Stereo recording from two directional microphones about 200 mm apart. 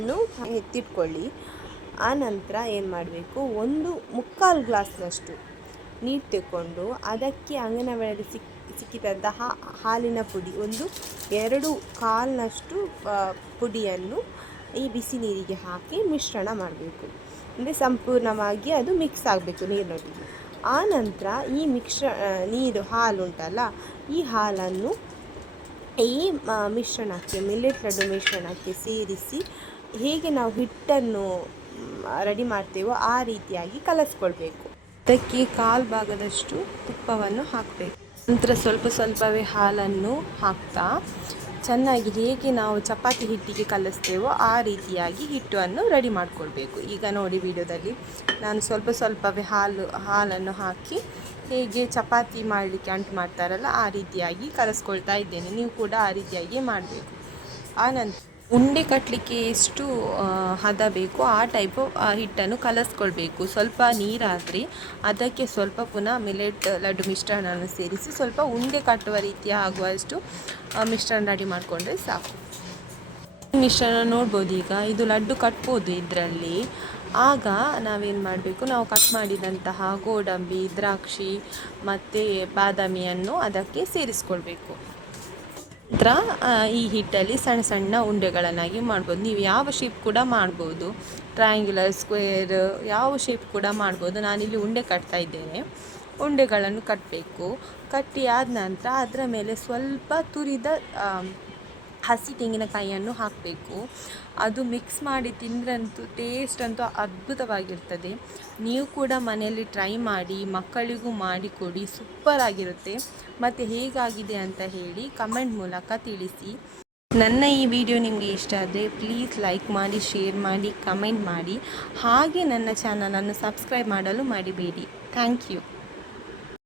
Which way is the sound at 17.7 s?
10° right (ahead or behind).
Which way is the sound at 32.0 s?
10° right (ahead or behind).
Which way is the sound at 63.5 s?
25° right (ahead or behind).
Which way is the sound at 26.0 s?
10° right (ahead or behind).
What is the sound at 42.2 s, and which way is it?
A woman's voice, 20° right (ahead or behind).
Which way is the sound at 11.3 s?
10° right (ahead or behind).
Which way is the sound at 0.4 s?
10° right (ahead or behind).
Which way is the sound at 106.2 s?
15° right (ahead or behind).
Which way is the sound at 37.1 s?
30° right (ahead or behind).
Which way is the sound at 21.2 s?
10° right (ahead or behind).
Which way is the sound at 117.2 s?
35° right (ahead or behind).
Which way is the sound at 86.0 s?
30° right (ahead or behind).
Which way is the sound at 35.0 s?
25° right (ahead or behind).